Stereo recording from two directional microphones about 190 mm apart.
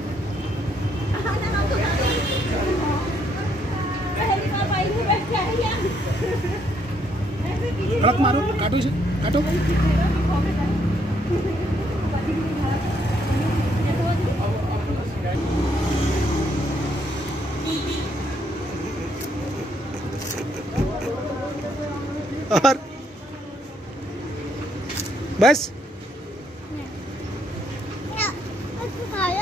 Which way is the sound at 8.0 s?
30° right (ahead or behind).